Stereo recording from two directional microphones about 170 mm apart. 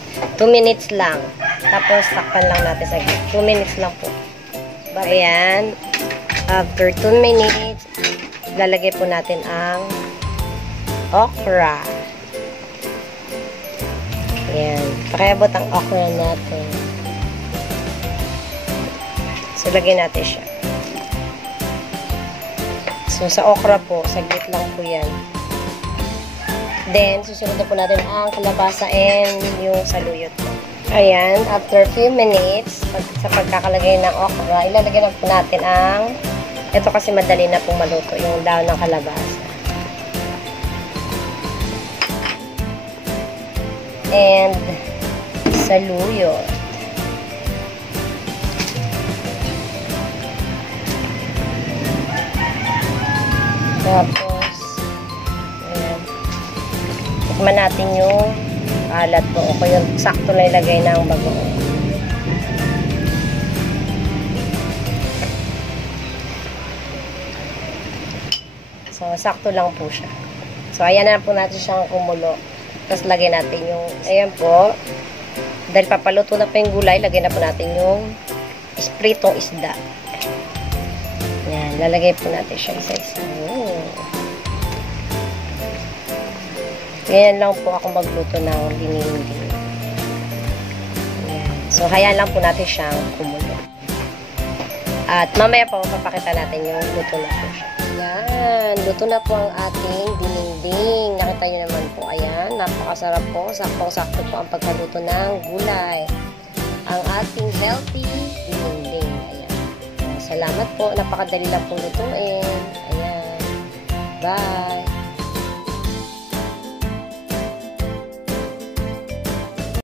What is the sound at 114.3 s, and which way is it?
Music, 25° left (ahead or behind).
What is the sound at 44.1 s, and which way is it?
Speech, 15° left (ahead or behind).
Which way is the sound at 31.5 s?
20° left (ahead or behind).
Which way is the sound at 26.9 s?
15° left (ahead or behind).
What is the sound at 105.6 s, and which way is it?
Music, 20° left (ahead or behind).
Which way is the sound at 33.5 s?
10° left (ahead or behind).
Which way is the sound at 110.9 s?
20° left (ahead or behind).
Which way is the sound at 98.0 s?
25° left (ahead or behind).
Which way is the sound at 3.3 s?
10° left (ahead or behind).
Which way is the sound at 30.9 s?
10° left (ahead or behind).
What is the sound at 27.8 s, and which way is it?
Music, 20° left (ahead or behind).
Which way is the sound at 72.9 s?
10° left (ahead or behind).